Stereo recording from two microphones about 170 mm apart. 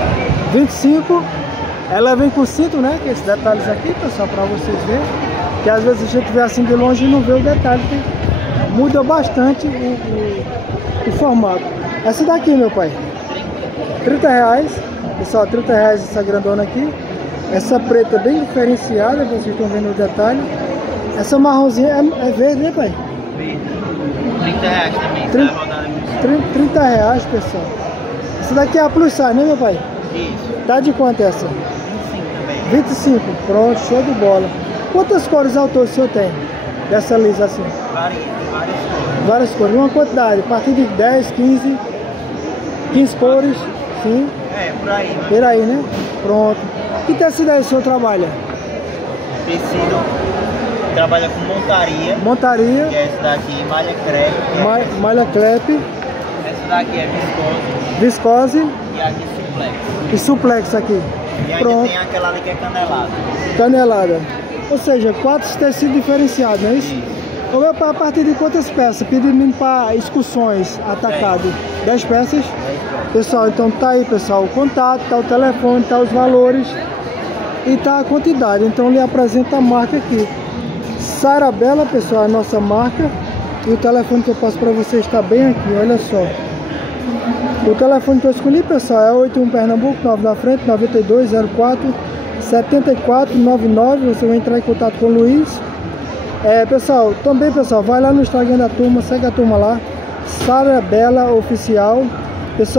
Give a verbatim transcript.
vinte e cinco, ela vem com cinto, né? Que esses detalhes aqui, pessoal, para vocês verem. Que às vezes a gente vê assim de longe e não vê o detalhe. Que muda bastante o, o, o formato. Essa daqui, meu pai, trinta reais. Pessoal, trinta reais essa grandona aqui. Essa preta bem diferenciada, vocês estão vendo o detalhe. Essa marronzinha é, é verde, né, pai? Verde. trinta reais também. trinta, trinta, trinta reais, pessoal. Essa daqui é a plus size, né, meu pai? Isso. Tá de quanto essa? vinte e cinco também. vinte e cinco, pronto, show de bola. Quantas cores ao todo o senhor tem? Dessa lisa assim? Várias, várias cores. Várias cores, uma quantidade, a partir de dez, quinze, quinze cores, sim. É, por aí. Mas... Por aí, né? Pronto. Que tecido aí o senhor trabalha? Tecido. Trabalha com montaria. Montaria. Que é essa daqui, malha crepe. Ma é malha crepe. Essa daqui é viscose. Viscose. E aqui suplex. E suplex aqui. E ainda pronto. Tem aquela ali que é canelada. Canelada. Ou seja, quatro tecidos diferenciados, não é isso? Isso. Ou é a partir de quantas peças? Pedindo para excursões atacado? dez peças? dez peças. Pessoal, então tá aí, pessoal, o contato, tá o telefone, tá os valores e tá a quantidade. Então lhe apresenta a marca aqui. Sarabela, pessoal, a nossa marca. E o telefone que eu passo para vocês está bem aqui, olha só. O telefone que eu escolhi, pessoal, é oito um Pernambuco, nove na frente, noventa e dois zero quatro setenta e quatro noventa e nove. Você vai entrar em contato com o Luiz. É, pessoal, também, pessoal, vai lá no Instagram da turma, segue a turma lá. Sarabela Oficial. Pessoal,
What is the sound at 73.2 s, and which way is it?
Speech, 25° left (ahead or behind).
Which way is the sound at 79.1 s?
15° left (ahead or behind).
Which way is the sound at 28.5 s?
20° left (ahead or behind).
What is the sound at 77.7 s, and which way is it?
Speech, 35° left (ahead or behind).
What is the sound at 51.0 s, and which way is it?
Speech, 35° left (ahead or behind).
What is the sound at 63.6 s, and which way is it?
Speech, 25° left (ahead or behind).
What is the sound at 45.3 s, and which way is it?
Speech, 25° left (ahead or behind).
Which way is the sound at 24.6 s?
Centre (ahead or behind).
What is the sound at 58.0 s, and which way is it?
Speech, 15° left (ahead or behind).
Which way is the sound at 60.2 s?
20° left (ahead or behind).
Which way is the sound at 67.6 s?
40° left (ahead or behind).